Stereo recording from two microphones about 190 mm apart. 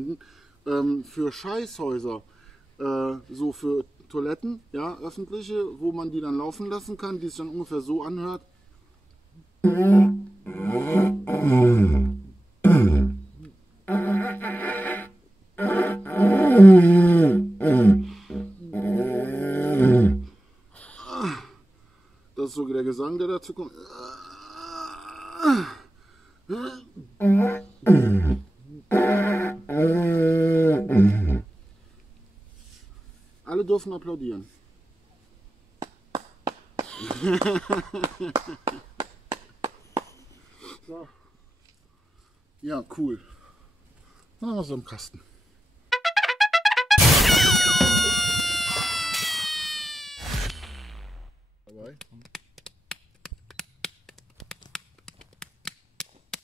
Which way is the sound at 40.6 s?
5° left (ahead or behind).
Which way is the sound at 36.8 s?
5° left (ahead or behind).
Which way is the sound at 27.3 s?
15° left (ahead or behind).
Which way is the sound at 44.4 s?
Centre (ahead or behind).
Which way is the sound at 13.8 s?
10° left (ahead or behind).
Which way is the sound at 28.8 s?
10° left (ahead or behind).